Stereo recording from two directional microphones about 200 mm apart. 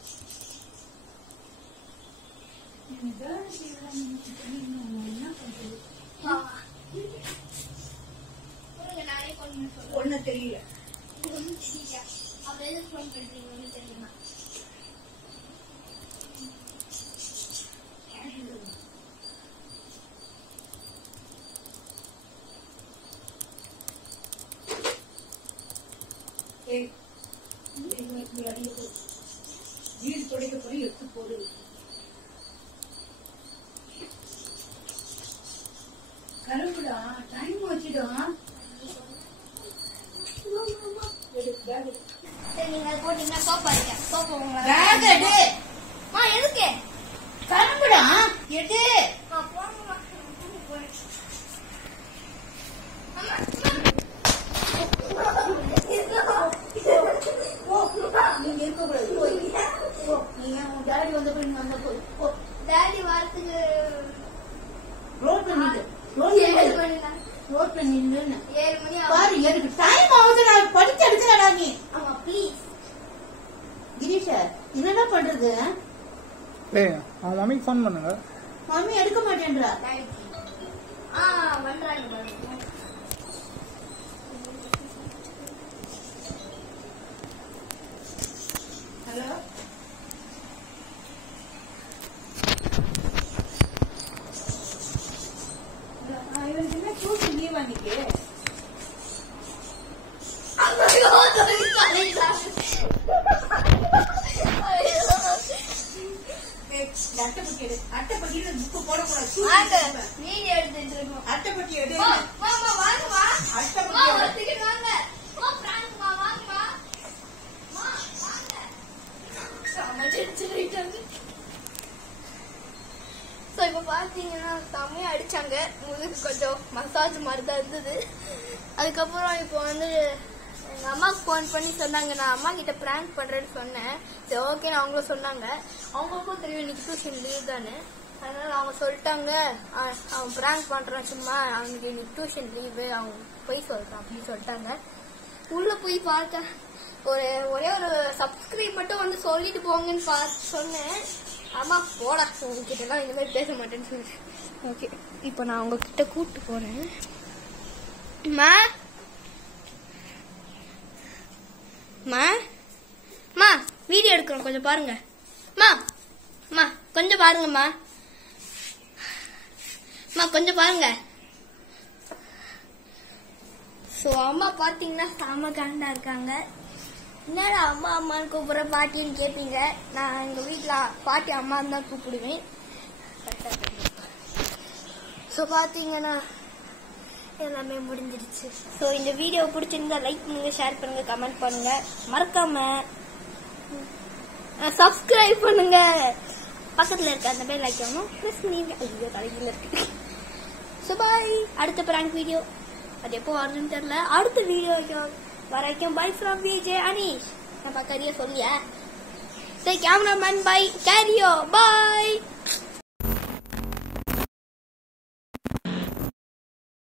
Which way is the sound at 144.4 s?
10° left (ahead or behind).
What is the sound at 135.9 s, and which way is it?
A woman's voice, centre (ahead or behind).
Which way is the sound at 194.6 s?
10° left (ahead or behind).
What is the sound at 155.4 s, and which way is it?
A child's voice, centre (ahead or behind).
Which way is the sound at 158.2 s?
10° right (ahead or behind).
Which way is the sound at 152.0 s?
20° left (ahead or behind).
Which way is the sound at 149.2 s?
20° left (ahead or behind).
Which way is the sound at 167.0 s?
5° left (ahead or behind).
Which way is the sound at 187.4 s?
10° left (ahead or behind).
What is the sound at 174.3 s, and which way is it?
A woman's voice, 20° left (ahead or behind).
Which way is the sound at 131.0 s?
5° left (ahead or behind).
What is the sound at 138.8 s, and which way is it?
A woman's voice, 10° left (ahead or behind).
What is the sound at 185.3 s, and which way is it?
A woman's voice, 15° left (ahead or behind).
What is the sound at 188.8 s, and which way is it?
A woman's voice, 10° left (ahead or behind).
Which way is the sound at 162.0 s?
Centre (ahead or behind).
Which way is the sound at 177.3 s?
20° left (ahead or behind).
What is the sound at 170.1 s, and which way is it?
A child's voice, centre (ahead or behind).